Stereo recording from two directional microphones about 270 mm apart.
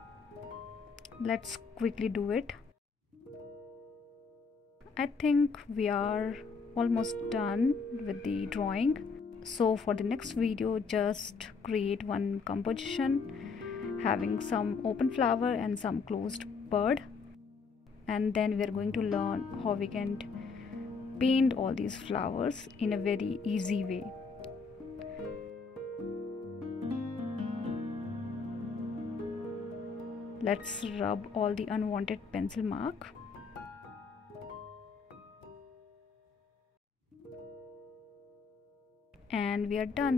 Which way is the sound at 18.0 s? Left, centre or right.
Centre.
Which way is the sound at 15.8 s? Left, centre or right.
Left.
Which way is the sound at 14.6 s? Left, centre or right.
Left.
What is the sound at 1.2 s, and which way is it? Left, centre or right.
Speech, centre.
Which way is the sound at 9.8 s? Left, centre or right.
Centre.